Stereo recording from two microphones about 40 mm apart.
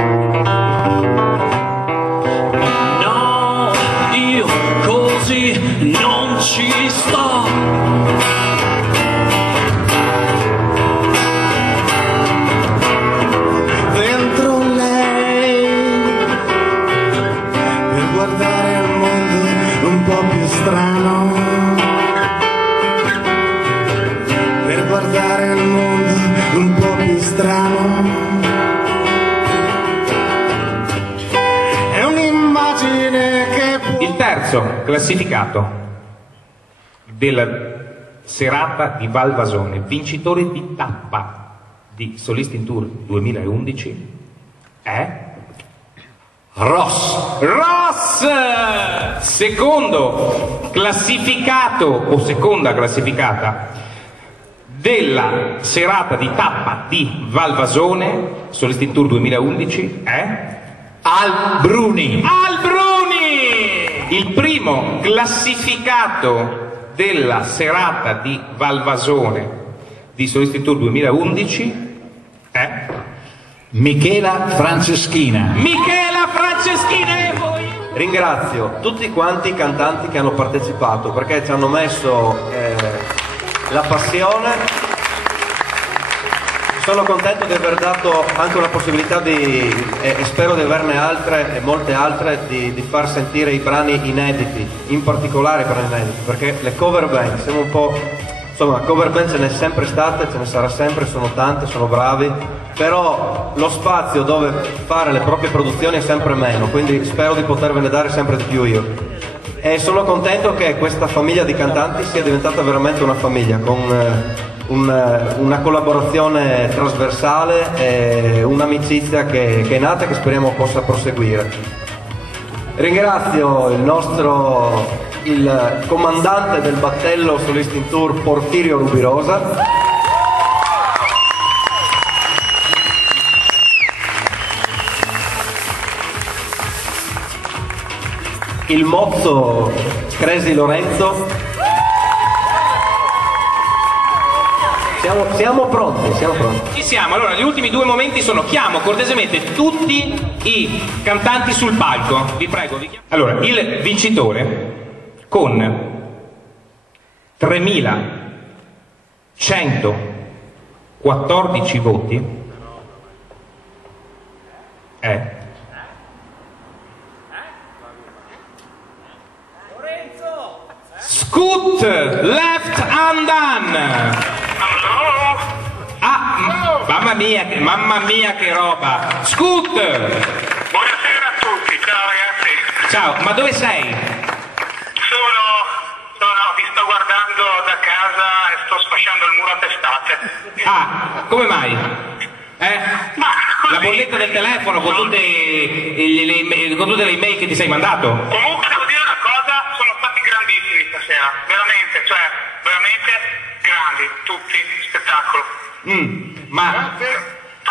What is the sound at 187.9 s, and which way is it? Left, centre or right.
A man's voice, left.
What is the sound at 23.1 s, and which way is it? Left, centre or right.
Music, left.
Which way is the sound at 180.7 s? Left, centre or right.
Left.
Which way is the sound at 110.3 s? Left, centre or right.
Left.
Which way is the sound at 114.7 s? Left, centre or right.
Left.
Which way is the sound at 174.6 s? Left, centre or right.
Left.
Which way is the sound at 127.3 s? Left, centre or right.
Left.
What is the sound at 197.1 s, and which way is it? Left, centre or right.
A man's voice, left.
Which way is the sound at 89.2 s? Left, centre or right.
Left.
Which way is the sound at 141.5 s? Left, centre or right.
Right.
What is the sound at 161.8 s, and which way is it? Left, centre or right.
A man's voice, left.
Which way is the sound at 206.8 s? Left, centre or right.
Centre.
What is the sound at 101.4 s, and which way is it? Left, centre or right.
A man's voice, left.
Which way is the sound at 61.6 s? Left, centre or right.
Left.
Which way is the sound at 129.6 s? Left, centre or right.
Right.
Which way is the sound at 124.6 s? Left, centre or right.
Left.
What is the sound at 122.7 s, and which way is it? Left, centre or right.
Speech, left.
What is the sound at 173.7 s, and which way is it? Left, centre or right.
Speech, centre.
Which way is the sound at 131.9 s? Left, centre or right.
Right.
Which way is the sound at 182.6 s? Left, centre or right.
Left.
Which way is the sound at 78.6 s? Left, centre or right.
Left.